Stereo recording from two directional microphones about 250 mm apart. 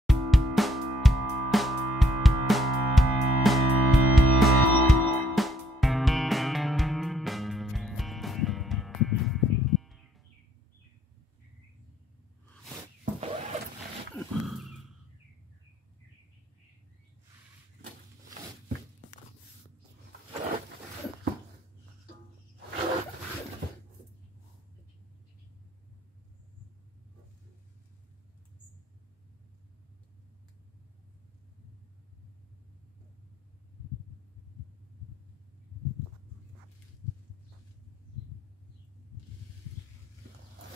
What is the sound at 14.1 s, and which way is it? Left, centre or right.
Wild animals, centre.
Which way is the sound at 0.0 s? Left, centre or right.
Centre.